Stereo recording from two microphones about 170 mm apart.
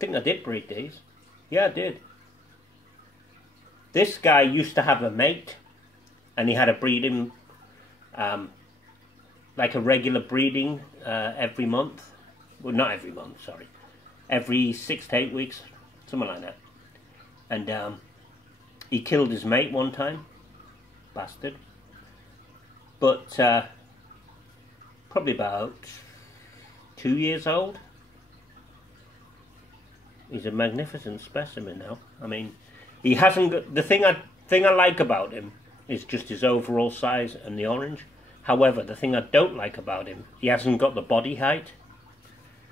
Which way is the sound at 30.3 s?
15° left (ahead or behind).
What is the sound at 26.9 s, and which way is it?
Speech, 15° left (ahead or behind).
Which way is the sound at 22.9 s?
20° left (ahead or behind).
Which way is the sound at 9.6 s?
15° left (ahead or behind).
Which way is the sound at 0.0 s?
15° left (ahead or behind).